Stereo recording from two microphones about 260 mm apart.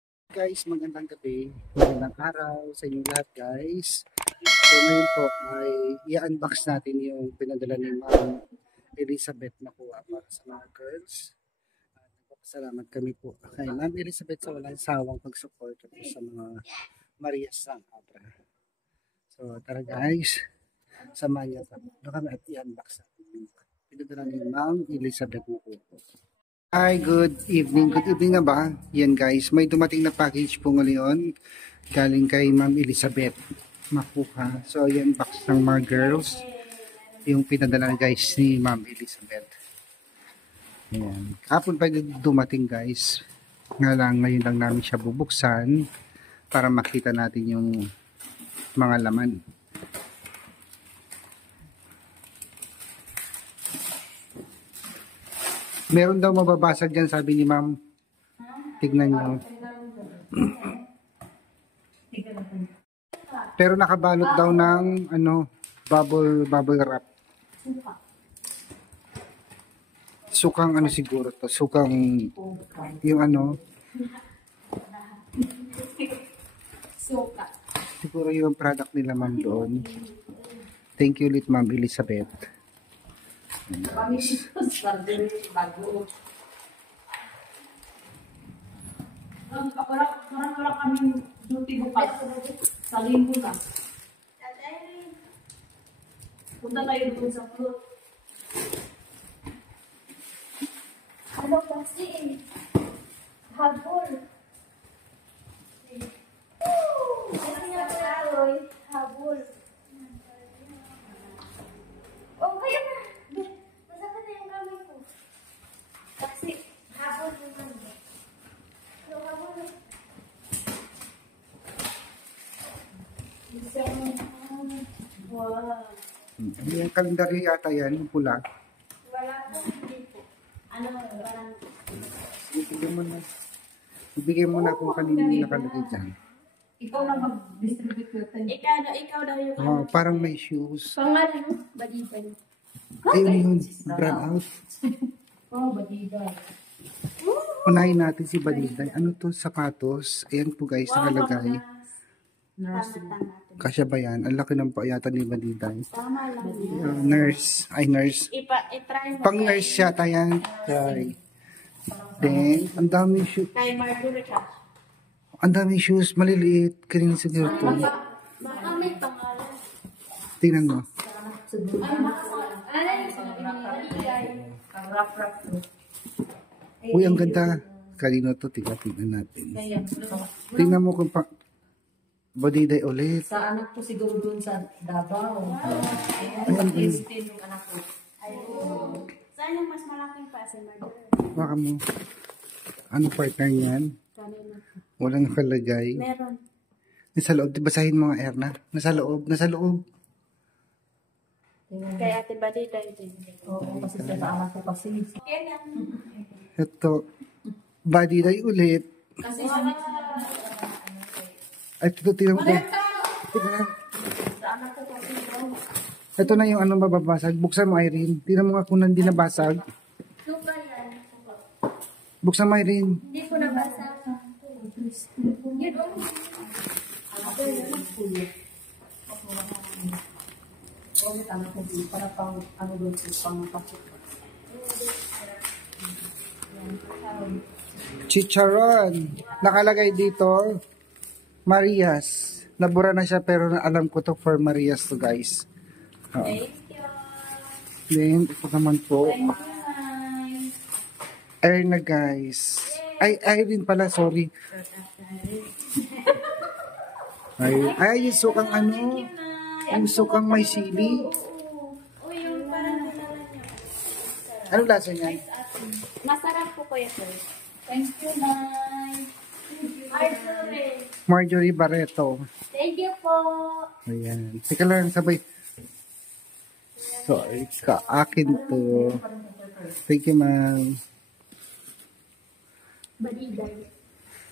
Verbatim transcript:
Guys, magandang gabi, magandang araw sa inyo lahat guys. So ngayon po ay i-unbox natin yung pinadala ni Ma'am Elizabeth Makua para sa mga girls. At nagpapasalamat kami po kay Ma'am Elizabeth sa walang sawang pag-support sa mga Marias ng Abra. So tara guys, samahan niyo kami at i-unbox natin yung pinadala ni Ma'am Elizabeth Makua. Hi, good evening. Good evening na ba? Yan guys, may dumating na package po ngayon galing kay Ma'am Elizabeth Makua. So yan, box ng mga girls yung pinadala guys ni Ma'am Elizabeth. Yan. Kapon pa dumating guys. Nga lang, ngayon lang namin siya bubuksan para makita natin yung mga laman. Meron daw mababasag dyan, sabi ni Ma'am. Tignan nyo. Pero nakabalot daw ng ano, bubble bubble wrap. Sukang ano siguro to, sukang yung ano. Siguro yung product nila Ma'am doon. Thank you ulit Ma'am Elizabeth. Orang-orang kami duty bukas sa linggo na. Punta tayo doon sa floor. Ano kasi? Habol. Ano nga pala, habol. Oh, kaya na. Masakit na yung gamit ko. Kasi, habol yung gamit. Ano, habol? Isang, wow. Yung kalendaryo yata yan, yung pula. Wala po, hindi po. Ano, parang... Ibigay mo na. Ibigay mo na kung kanino nakalagay dyan. Ikaw na mag-distribute yun. Ikaw na, ikaw na yung... Oh, parang may shoes. Pangalan mo, baliban. Ayun yun, brand out. Oh, Badiday. Unahin natin si Badiday. Ano to, sapatos? Ayan po guys, nakalagay. Kasya ba yan? Ang laki ng paayatan ni Badiday. Tama lang. Uh, nurse. Ay, nurse. Pang nurse yata yan. Then, ang daming shoes. Ang daming shoes, maliliit. Kanina siguro to. Baka may pangalan. Tingnan mo. Uy, ang ganda. Kanino to? Tingnan natin. Tingnan mo kung pa... Badiday ulit. Sa anak ko siguro dun sa Davao. Alam ko yung anak ko. Saan yung mas malaking pa si Mother? Baka mo. Ano partner yan? Walang nakalagay. Meron. Nasa loob. Basahin mo nga, Erna. Nasa loob. Nasa loob. Kay Ate Badiday din. Oo, kasi sa anak ko kasi. Ito. Badiday ulit. Kasi sa ay, ito, tingnan mo. Ito na yung anong mababasag. Buksan mo, Irene. Tingnan mo nga kung hindi nabasag. Suka yan. Buksan mo, Irene. Hindi ko nabasag. Para pang ano doon pang pasok. Chicharon. Nakalagay dito. Marias. Nabura na siya pero alam ko to for Marias to guys. Uh, Thank you. Then, ito naman po. Thank you. Erna guys. Ay, Irene pala, sorry. Ay, ay yung sukang ano. Yung sukang may sili. Ano lasa niyan? Masarap po kuya sir. Thank you, Nay. Marjorie. Marjorie Barreto. Thank you po. Ayan. Teka lang, sabay. Sorry ka. Akin to. Thank you, ma'am. Badiday.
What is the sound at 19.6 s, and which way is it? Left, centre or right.
Speech, left.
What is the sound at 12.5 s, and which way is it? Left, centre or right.
Speech, left.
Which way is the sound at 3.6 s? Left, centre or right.
Centre.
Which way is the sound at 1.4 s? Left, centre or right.
Centre.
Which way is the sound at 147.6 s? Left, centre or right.
Centre.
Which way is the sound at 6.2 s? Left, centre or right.
Centre.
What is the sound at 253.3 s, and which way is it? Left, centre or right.
Speech, centre.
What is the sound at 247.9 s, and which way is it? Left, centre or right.
Speech, centre.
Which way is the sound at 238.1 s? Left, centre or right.
Right.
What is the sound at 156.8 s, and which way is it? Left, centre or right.
A woman's voice, centre.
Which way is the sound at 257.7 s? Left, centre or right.
Centre.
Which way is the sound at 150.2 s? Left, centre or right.
Left.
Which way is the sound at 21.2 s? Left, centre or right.
Centre.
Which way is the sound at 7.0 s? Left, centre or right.
Centre.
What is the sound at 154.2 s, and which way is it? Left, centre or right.
Speech, centre.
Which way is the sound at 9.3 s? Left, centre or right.
Left.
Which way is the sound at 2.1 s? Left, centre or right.
Left.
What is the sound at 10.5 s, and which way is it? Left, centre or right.
Speech, left.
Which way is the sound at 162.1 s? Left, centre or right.
Centre.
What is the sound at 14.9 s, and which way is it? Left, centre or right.
Speech, left.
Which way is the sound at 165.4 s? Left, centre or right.
Centre.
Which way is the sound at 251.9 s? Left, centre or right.
Left.